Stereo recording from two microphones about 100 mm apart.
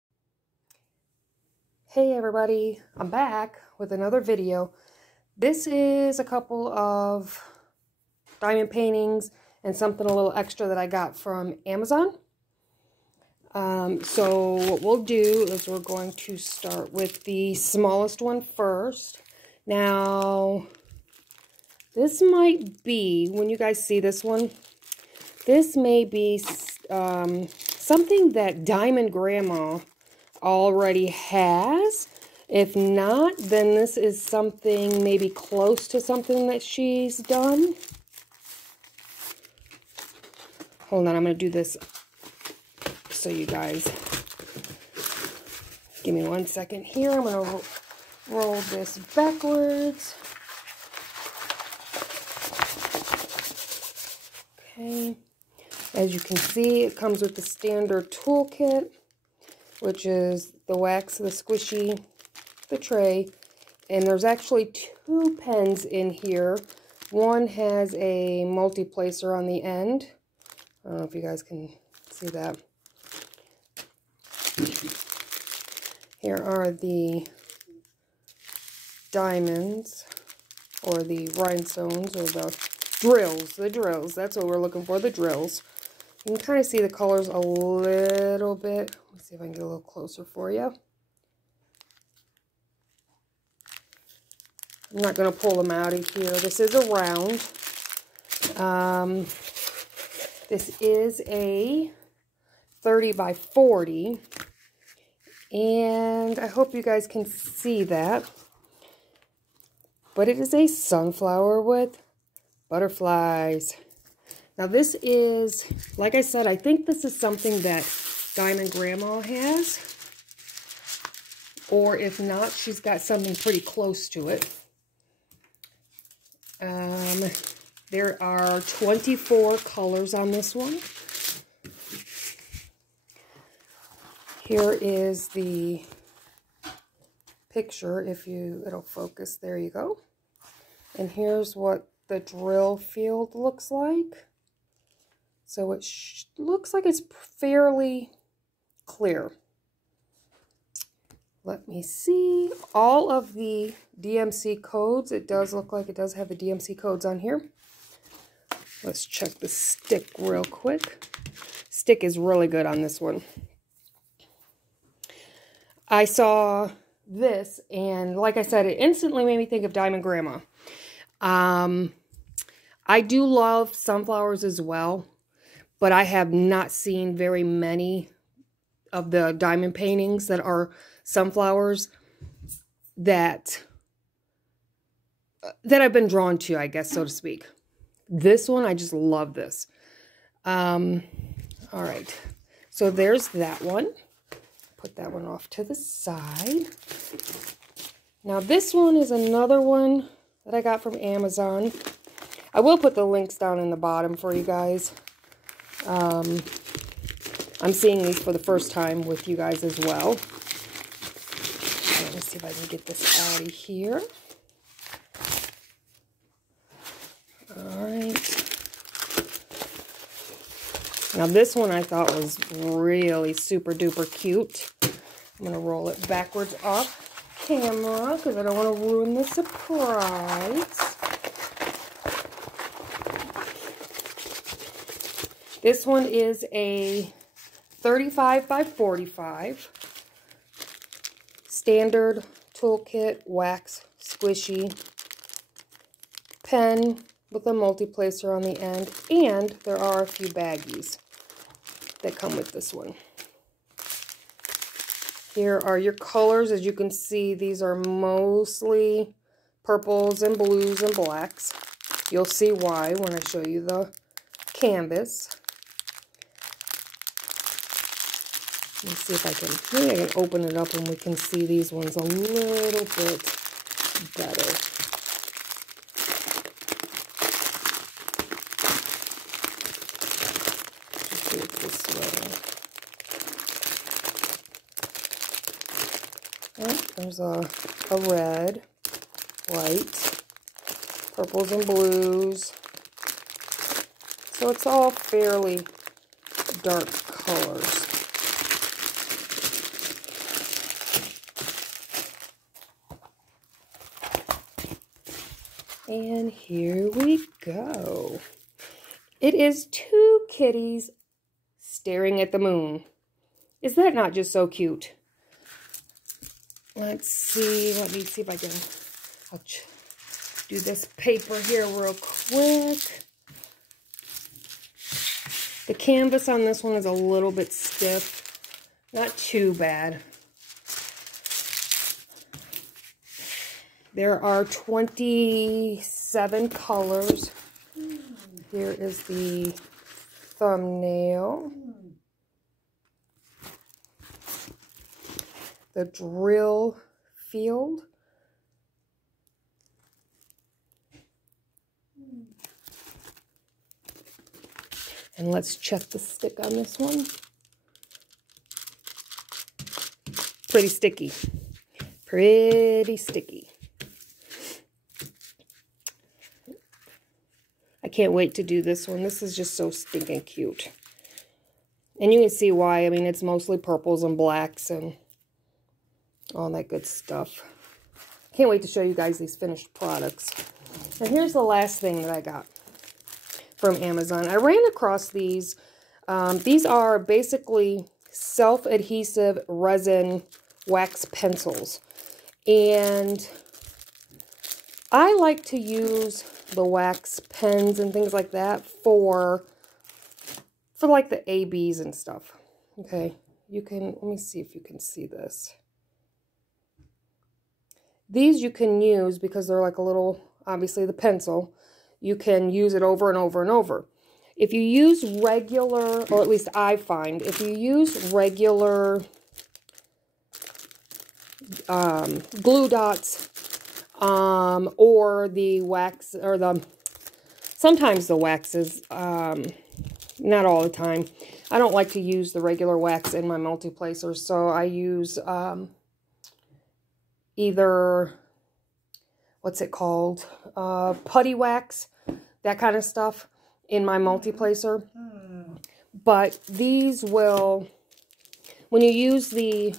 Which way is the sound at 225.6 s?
5° left (ahead or behind).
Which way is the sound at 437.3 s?
15° left (ahead or behind).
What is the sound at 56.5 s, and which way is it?
Speech, 20° right (ahead or behind).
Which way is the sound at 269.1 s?
5° right (ahead or behind).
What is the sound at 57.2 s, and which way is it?
Speech, 5° right (ahead or behind).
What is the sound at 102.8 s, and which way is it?
Speech, 25° left (ahead or behind).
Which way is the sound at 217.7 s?
5° left (ahead or behind).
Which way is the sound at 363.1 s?
15° right (ahead or behind).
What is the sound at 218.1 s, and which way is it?
Crumpling, 10° right (ahead or behind).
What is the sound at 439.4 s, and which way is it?
A woman's voice, centre (ahead or behind).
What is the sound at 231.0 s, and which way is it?
Crumpling, 5° right (ahead or behind).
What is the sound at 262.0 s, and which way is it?
Speech, centre (ahead or behind).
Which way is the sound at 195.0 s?
15° right (ahead or behind).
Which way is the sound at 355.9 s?
65° right (ahead or behind).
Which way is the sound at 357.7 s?
5° right (ahead or behind).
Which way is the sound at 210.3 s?
10° right (ahead or behind).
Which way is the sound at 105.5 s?
Centre (ahead or behind).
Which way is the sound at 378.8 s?
35° right (ahead or behind).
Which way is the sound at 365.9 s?
15° left (ahead or behind).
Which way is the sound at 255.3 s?
Centre (ahead or behind).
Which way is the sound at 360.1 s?
10° right (ahead or behind).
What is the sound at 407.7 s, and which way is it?
Speech, 5° right (ahead or behind).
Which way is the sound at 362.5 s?
20° right (ahead or behind).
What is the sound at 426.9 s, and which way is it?
Crumpling, 25° right (ahead or behind).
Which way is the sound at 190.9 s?
15° right (ahead or behind).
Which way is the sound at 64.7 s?
20° right (ahead or behind).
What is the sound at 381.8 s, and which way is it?
Speech, 15° left (ahead or behind).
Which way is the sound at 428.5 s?
15° left (ahead or behind).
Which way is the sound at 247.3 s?
Centre (ahead or behind).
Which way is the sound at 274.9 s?
20° right (ahead or behind).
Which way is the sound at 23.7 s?
Centre (ahead or behind).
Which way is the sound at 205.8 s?
30° right (ahead or behind).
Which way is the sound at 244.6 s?
30° right (ahead or behind).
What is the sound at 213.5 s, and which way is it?
Speech, 5° right (ahead or behind).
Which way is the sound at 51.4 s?
10° left (ahead or behind).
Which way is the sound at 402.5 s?
5° right (ahead or behind).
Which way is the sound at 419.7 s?
Centre (ahead or behind).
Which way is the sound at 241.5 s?
5° left (ahead or behind).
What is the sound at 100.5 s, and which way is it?
Speech, 15° right (ahead or behind).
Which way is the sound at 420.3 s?
5° right (ahead or behind).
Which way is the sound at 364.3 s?
Centre (ahead or behind).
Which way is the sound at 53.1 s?
35° left (ahead or behind).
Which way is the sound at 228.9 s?
20° left (ahead or behind).